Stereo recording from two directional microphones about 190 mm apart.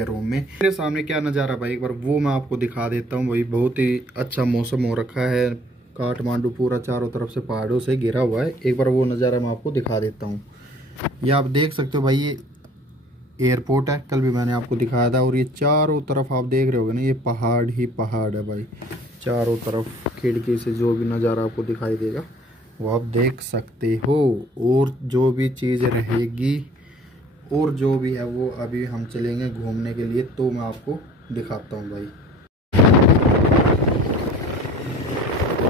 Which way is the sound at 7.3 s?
5° right (ahead or behind).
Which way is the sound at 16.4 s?
45° right (ahead or behind).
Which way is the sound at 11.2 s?
30° right (ahead or behind).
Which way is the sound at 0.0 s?
5° right (ahead or behind).